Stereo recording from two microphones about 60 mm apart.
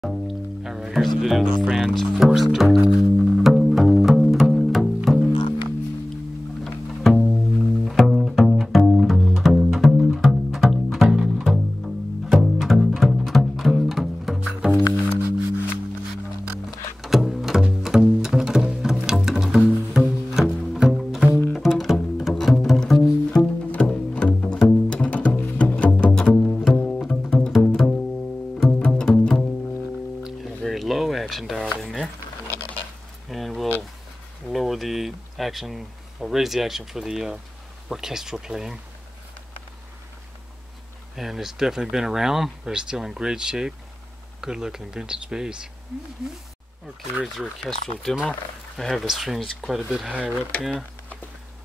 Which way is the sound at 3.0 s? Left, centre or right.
Centre.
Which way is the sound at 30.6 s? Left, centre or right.
Centre.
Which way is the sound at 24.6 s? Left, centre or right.
Centre.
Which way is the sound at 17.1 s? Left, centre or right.
Centre.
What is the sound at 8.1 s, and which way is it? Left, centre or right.
Bowed string instrument, centre.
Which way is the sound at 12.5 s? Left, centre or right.
Centre.